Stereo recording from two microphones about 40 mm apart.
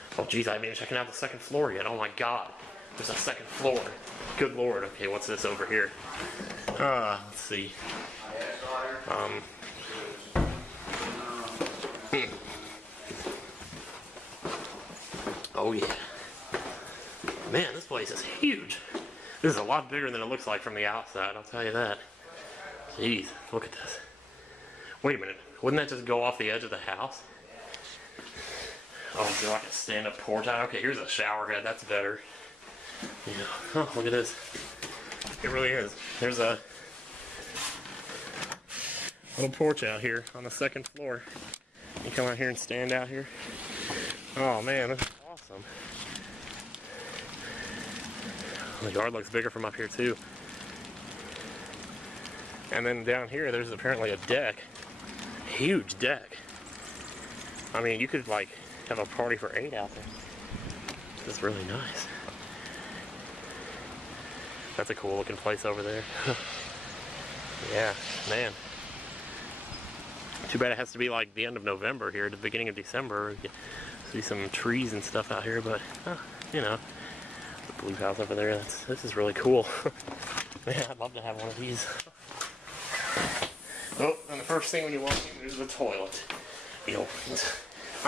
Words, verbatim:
Oh geez, I mean, checking out the second floor yet. Oh my god. There's a second floor. Good lord. Okay, what's this over here? Uh, let's see. Um. Hmm. Oh yeah. Man, this place is huge. This is a lot bigger than it looks like from the outside, I'll tell you that. Jeez, look at this. Wait a minute. Wouldn't that just go off the edge of the house? Oh, is there like a stand-up porch? Okay, here's a shower head. That's better. Yeah. Oh, look at this. It really is. There's a little porch out here on the second floor. You come out here and stand out here. Oh man, this is awesome. The yard looks bigger from up here too. And then down here, there's apparently a deck. Huge deck. I mean, you could like have a party for eight out there. This is really nice. That's a cool looking place over there. Yeah, man. Too bad it has to be like the end of November here, the beginning of December. You see some trees and stuff out here, but uh, you know, the blue house over there. That's, this is really cool. Man, I'd love to have one of these. Oh, and the first thing when you walk in, there's the toilet. You know,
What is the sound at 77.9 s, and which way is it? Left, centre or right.
Speech, left.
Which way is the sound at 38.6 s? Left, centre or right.
Right.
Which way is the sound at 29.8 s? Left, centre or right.
Centre.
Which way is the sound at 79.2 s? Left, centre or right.
Left.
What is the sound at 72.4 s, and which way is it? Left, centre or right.
Speech, centre.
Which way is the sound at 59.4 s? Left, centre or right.
Left.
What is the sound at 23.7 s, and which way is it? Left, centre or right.
Speech, left.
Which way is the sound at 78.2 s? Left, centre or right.
Left.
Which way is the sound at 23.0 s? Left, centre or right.
Left.